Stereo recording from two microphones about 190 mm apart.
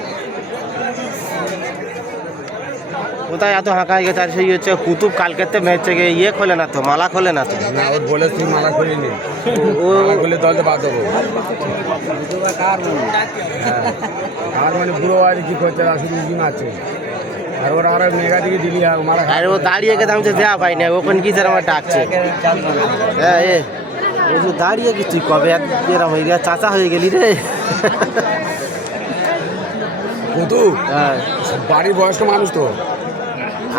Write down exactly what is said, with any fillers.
কোথায় এত হাঁকা হয়ে গেছে? আর সেই হচ্ছে কুতুব কালকেতে হচ্ছে গিয়ে ইয়ে খোলে না তো, মালা খোলে না তো। না ওর বলে তুই মালা খুলিনি, ও বলে তাহলে বাদ দেবো। আর মানে পুরো আর কি করছে আসলে দিন আছে। আর ওরা আর মেঘা দিকে দিলি আর মালা, আর ও দাঁড়িয়ে গেছে আমি তো দেওয়া পাই না, ওখানে কি স্যার আমার ডাকছে। হ্যাঁ এ দাঁড়িয়ে কি তুই কবে এরম হয়ে গেছে, চাচা হয়ে গেলি রে। কুতুব হ্যাঁ বাড়ির বয়স্ক মানুষ তো,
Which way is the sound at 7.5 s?
55° left (ahead or behind).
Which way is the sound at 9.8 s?
30° right (ahead or behind).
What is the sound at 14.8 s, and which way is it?
Speech, 40° right (ahead or behind).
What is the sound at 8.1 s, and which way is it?
Speech, 30° right (ahead or behind).